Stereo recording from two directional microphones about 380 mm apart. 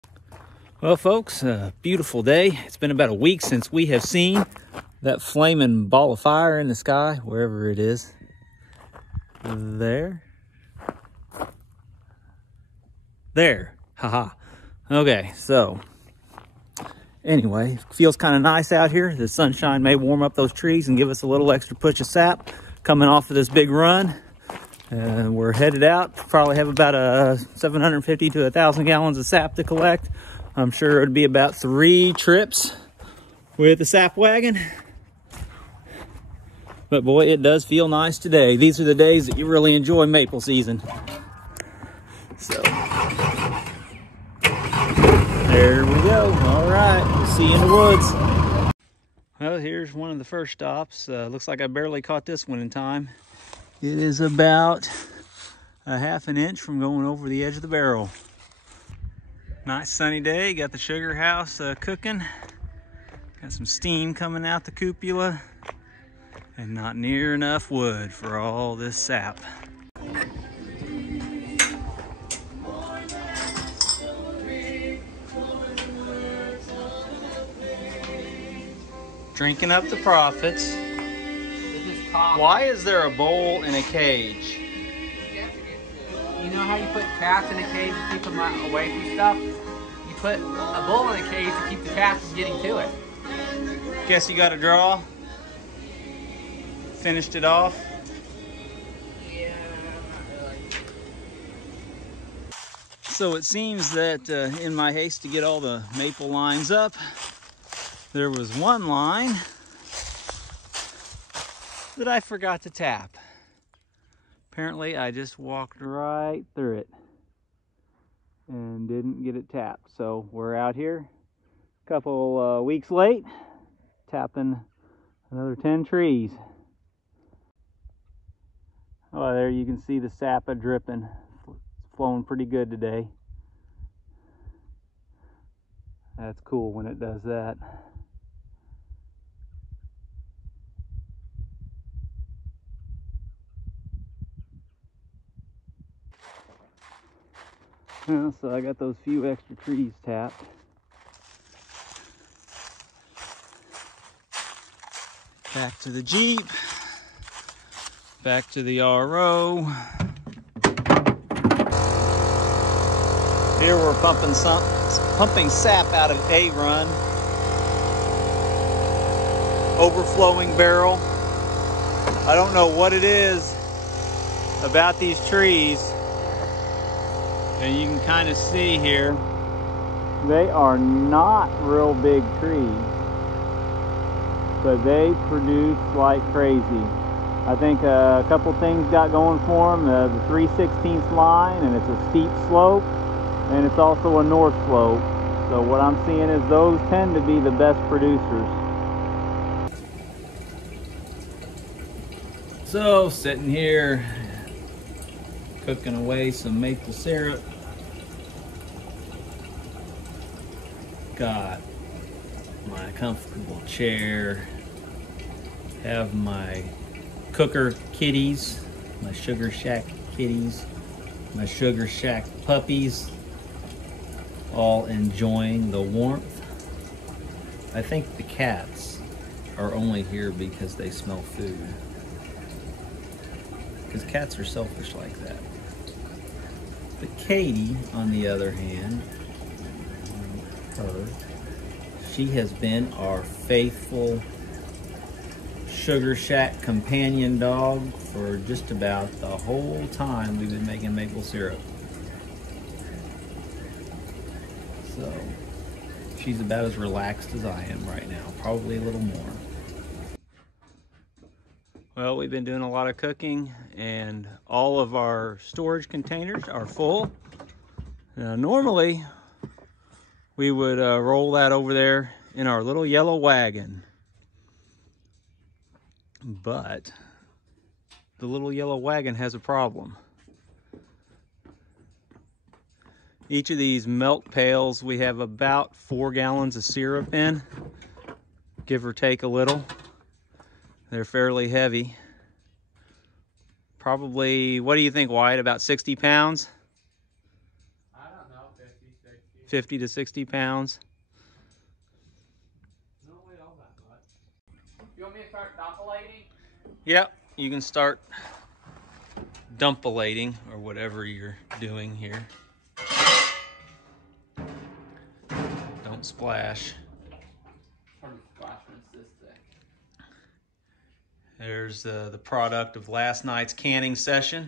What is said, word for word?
Well, folks, a beautiful day. It's been about a week since we have seen that flaming ball of fire in the sky, wherever it is. There. There. Haha. Okay, so anyway, feels kind of nice out here. The sunshine may warm up those trees and give us a little extra push of sap coming off of this big run. Uh, we're headed out. Probably have about a seven hundred fifty to a thousand gallons of sap to collect. I'm sure it'd be about three trips with the sap wagon. But boy, it does feel nice today. These are the days that you really enjoy maple season. So there we go. All right, we'll see you in the woods. Well, here's one of the first stops. Uh, looks like I barely caught this one in time. It is about a half an inch from going over the edge of the barrel. Nice sunny day. Got the sugar house uh, cooking. Got some steam coming out the cupola. And not near enough wood for all this sap. Drinking up the profits. Why is there a bowl in a cage? You know how you put cats in a cage to keep them away from stuff? You put a bowl in a cage to keep the cats from getting to it. Guess you got a draw? Finished it off? Yeah, not really. So it seems that uh, in my haste to get all the maple lines up, there was one line that I forgot to tap. Apparently I just walked right through it and didn't get it tapped. So we're out here a couple uh, weeks late, tapping another ten trees. Oh, there you can see the sap dripping. It's flowing pretty good today. That's cool when it does that. Well, so I got those few extra trees tapped. Back to the Jeep. Back to the R O. Here we're pumping some, pumping sap out of A run. Overflowing barrel. I don't know what it is. about these trees. And you can kind of see here, they are not real big trees, but they produce like crazy. I think uh, a couple things got going for them. Uh, the three sixteenths line, and it's a steep slope, and it's also a north slope. So what I'm seeing is those tend to be the best producers. So sitting here, cooking away some maple syrup. Got my comfortable chair, have my cooker kitties, my Sugar Shack kitties, my Sugar Shack puppies, all enjoying the warmth. I think the cats are only here because they smell food, because cats are selfish like that. But Katie, on the other hand, her, she has been our faithful Sugar Shack companion dog for just about the whole time we've been making maple syrup. So she's about as relaxed as I am right now, probably a little more. Well, we've been doing a lot of cooking, and all of our storage containers are full. Now, normally we would uh, roll that over there in our little yellow wagon. But the little yellow wagon has a problem. Each of these milk pails, we have about four gallons of syrup in, give or take a little. They're fairly heavy. Probably, what do you think, Wyatt, about sixty pounds? I don't know, fifty, sixty. fifty to sixty pounds. No, wait, all that much. You want me to start dumpilating? Yep, you can start dumpilating, or whatever you're doing here. Don't splash. There's uh, the product of last night's canning session.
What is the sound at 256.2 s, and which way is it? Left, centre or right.
Speech, centre.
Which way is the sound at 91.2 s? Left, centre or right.
Centre.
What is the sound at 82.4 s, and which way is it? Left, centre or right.
Speech, centre.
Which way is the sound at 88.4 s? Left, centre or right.
Centre.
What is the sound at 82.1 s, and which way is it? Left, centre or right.
Music, left.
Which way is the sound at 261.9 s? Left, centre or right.
Centre.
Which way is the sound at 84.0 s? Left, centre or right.
Centre.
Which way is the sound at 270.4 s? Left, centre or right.
Centre.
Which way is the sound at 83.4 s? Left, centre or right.
Left.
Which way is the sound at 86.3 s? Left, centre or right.
Centre.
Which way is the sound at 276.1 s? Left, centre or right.
Centre.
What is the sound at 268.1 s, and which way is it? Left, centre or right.
Speech, centre.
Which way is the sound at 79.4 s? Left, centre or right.
Centre.